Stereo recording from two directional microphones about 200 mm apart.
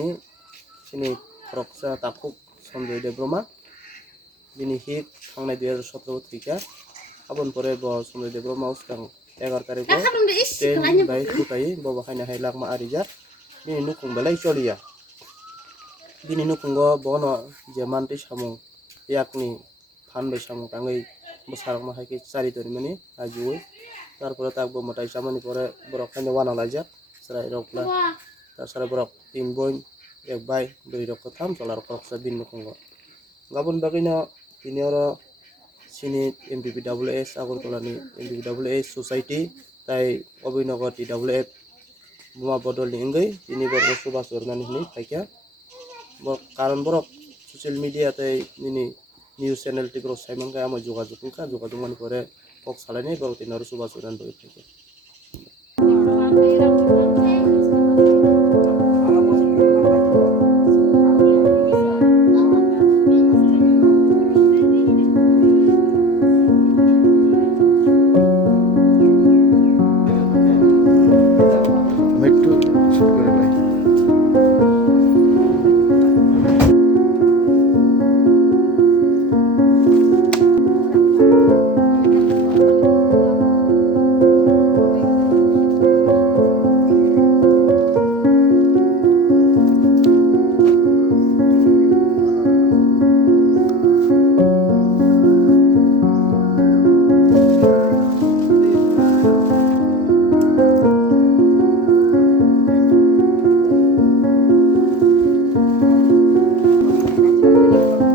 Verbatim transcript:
Sini Proksa Tapuk Sonjoy Debroma Bini hit थांनाय দুই হাজার সতেরো পত্রিকা abon pore bo Sonjoy Debroma uskang egar tarik bo ten bai tukai bo bahana hai lakma arija bini nukung belai cholia bini nukung go bono jemanti samung yakni phan bai samung tangai bosarok ma hai ke chari tori mani ajui tarpore takbo motai samani pore borok khane wana laja serai rokla tar sara borok tin boin ek bai dui rok tham solar Proksa bin nukung go gabon bagina tini oro sini M P P W S Agartala ni M P P W S Society tai Obinagar T W F buma bodol ni engai ini borok subas ornani ni paikya bor karon borok social media tai ini news channel ti borok saimang ga amo jogajog ka jogajog mani pore kok salani borok tinor subas ornan doi paikya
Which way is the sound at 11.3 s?
15° right (ahead or behind).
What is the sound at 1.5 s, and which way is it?
Speech, 15° right (ahead or behind).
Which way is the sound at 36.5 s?
10° right (ahead or behind).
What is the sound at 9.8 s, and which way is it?
A woman's voice, 50° left (ahead or behind).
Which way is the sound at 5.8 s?
5° right (ahead or behind).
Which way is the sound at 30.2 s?
15° right (ahead or behind).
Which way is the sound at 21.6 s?
15° right (ahead or behind).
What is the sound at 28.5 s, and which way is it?
Speech, 15° right (ahead or behind).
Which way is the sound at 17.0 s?
10° right (ahead or behind).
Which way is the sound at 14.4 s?
15° right (ahead or behind).